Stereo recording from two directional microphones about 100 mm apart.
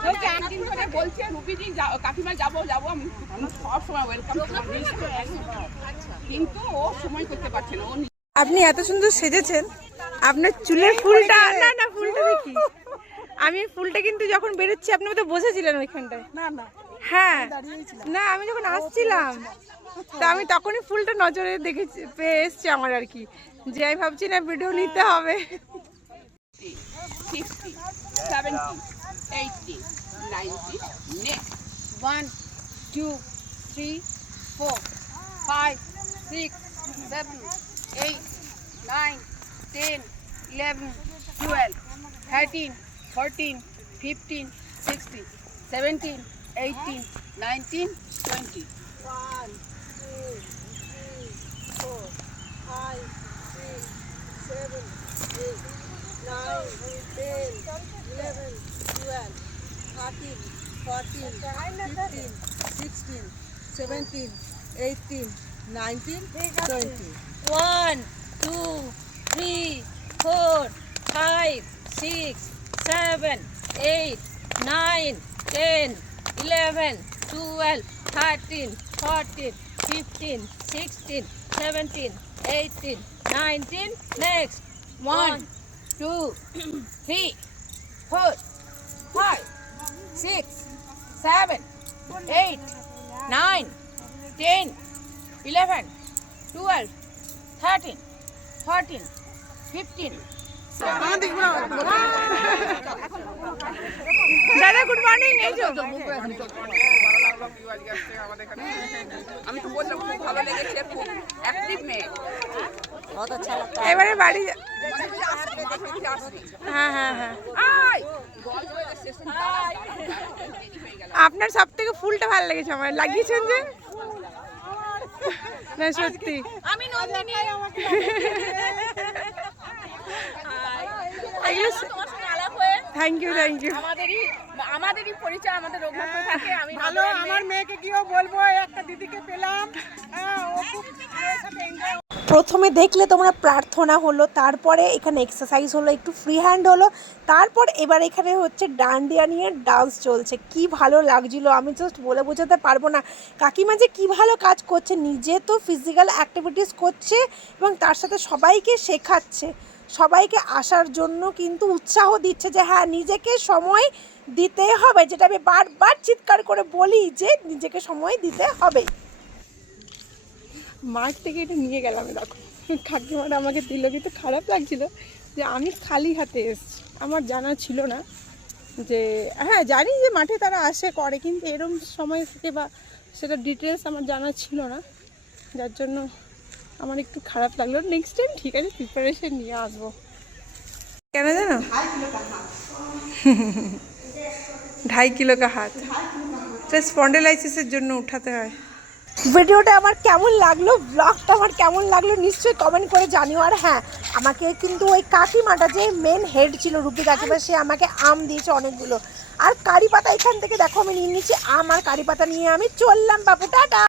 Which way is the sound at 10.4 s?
30° left (ahead or behind).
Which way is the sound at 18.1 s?
5° right (ahead or behind).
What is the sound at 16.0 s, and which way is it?
Speech, 25° right (ahead or behind).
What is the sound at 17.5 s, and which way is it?
Speech, 30° left (ahead or behind).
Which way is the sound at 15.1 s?
10° right (ahead or behind).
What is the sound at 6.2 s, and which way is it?
Speech, 20° left (ahead or behind).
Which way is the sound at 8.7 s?
15° left (ahead or behind).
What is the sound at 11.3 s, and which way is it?
Speech, 20° left (ahead or behind).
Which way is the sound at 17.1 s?
15° left (ahead or behind).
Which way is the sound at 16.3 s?
30° left (ahead or behind).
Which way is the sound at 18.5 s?
25° right (ahead or behind).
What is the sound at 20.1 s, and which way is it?
Speech, 5° left (ahead or behind).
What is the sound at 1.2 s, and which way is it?
Speech, 5° left (ahead or behind).